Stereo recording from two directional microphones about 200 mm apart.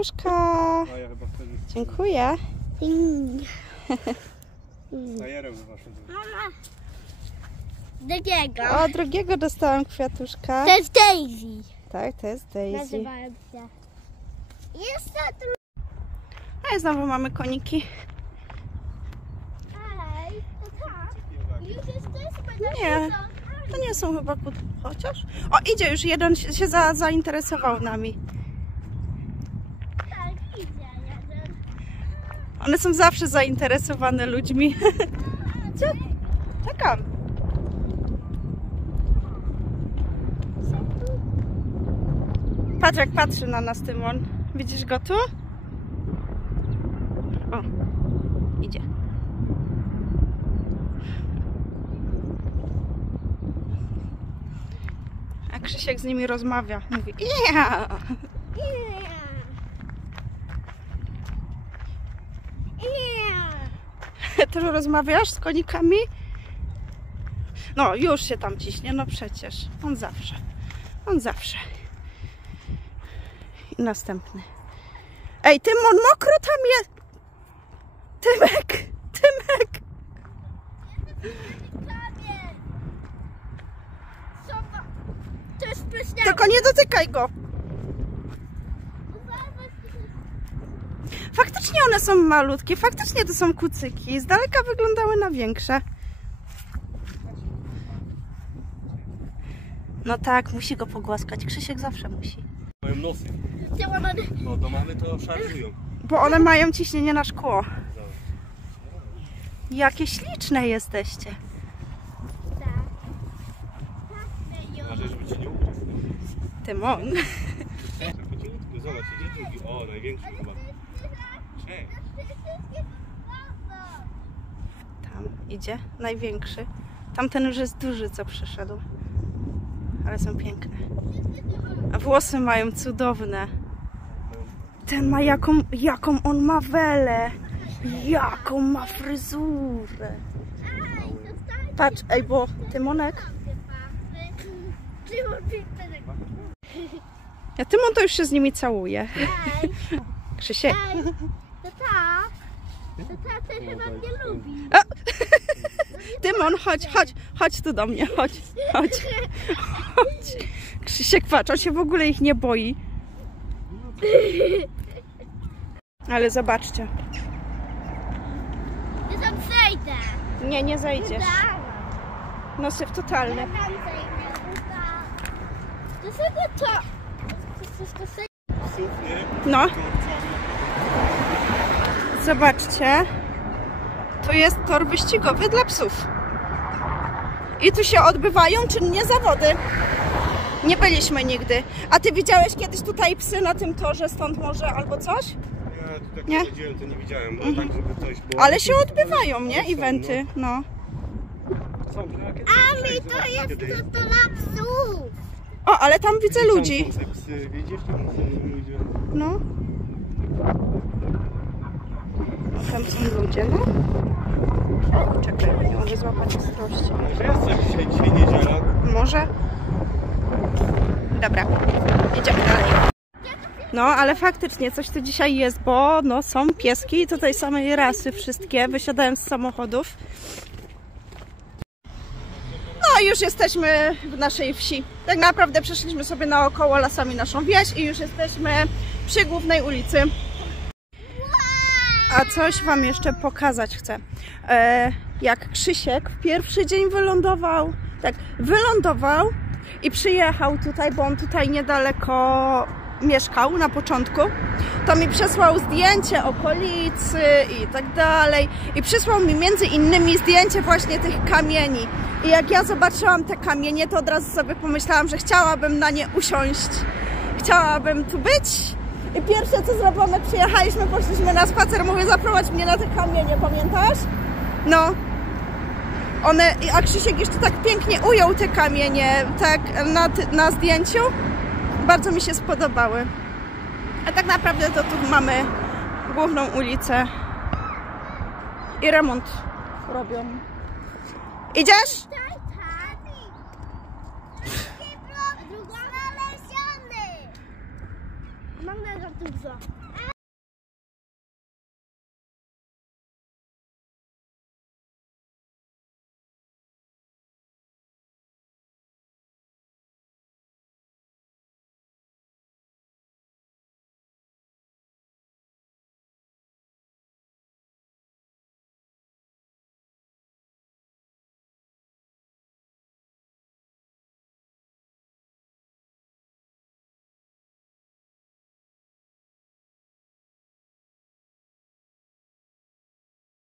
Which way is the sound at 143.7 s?
55° right (ahead or behind).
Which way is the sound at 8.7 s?
Centre (ahead or behind).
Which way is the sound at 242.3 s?
5° right (ahead or behind).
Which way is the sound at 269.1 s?
15° right (ahead or behind).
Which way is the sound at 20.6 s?
15° right (ahead or behind).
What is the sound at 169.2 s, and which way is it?
Music, 55° right (ahead or behind).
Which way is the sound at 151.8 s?
50° right (ahead or behind).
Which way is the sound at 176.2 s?
30° left (ahead or behind).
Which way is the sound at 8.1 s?
50° left (ahead or behind).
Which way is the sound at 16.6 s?
5° left (ahead or behind).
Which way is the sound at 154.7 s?
Centre (ahead or behind).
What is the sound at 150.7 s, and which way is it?
Speech, 35° right (ahead or behind).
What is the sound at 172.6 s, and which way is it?
A woman's voice, 5° left (ahead or behind).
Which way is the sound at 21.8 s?
Centre (ahead or behind).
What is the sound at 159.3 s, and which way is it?
Speech, 5° left (ahead or behind).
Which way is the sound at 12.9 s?
40° left (ahead or behind).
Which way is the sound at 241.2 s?
50° left (ahead or behind).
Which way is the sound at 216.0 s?
10° right (ahead or behind).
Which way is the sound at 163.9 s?
50° right (ahead or behind).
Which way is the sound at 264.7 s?
Centre (ahead or behind).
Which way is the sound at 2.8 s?
50° right (ahead or behind).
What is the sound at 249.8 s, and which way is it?
A woman's voice, 5° left (ahead or behind).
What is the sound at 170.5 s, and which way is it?
A woman's voice, 5° left (ahead or behind).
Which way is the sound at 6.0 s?
10° right (ahead or behind).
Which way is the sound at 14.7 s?
40° right (ahead or behind).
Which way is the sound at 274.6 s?
Centre (ahead or behind).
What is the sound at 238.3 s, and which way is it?
Speech, 5° left (ahead or behind).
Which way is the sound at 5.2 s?
40° left (ahead or behind).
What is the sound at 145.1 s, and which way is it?
Speech, 55° right (ahead or behind).